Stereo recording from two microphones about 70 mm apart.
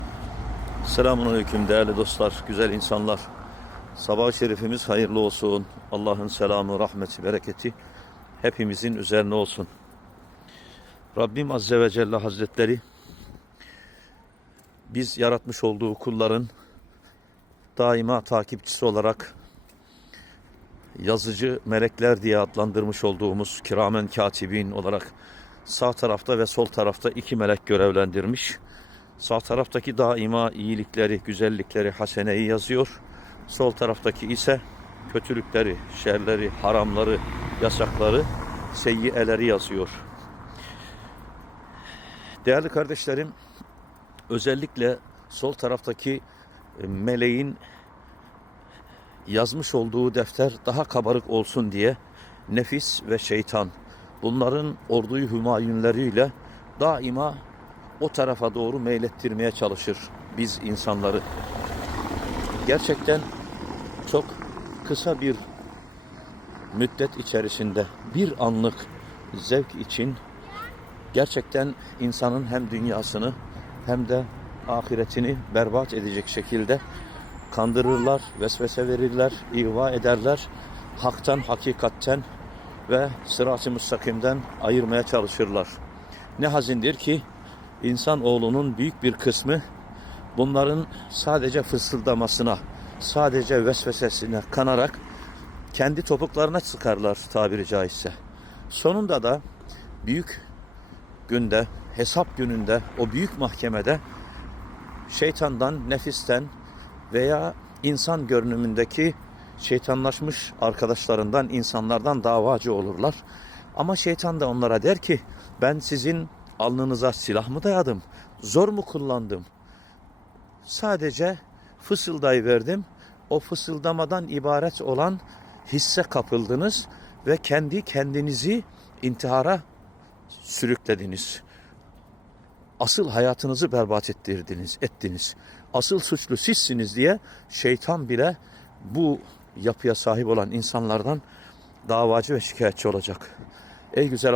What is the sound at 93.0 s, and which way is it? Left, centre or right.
Speech, right.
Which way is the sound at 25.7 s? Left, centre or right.
Right.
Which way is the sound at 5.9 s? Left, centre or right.
Right.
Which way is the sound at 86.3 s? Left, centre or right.
Right.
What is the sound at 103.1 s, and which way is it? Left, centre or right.
Speech, right.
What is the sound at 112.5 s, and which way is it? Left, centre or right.
Speech, right.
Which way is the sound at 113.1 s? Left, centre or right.
Right.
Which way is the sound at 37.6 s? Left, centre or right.
Right.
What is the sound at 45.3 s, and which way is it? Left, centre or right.
Speech, right.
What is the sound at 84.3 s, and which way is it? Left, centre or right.
Speech, right.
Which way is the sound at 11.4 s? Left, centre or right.
Centre.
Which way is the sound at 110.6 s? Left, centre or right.
Right.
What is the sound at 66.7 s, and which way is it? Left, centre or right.
Speech, right.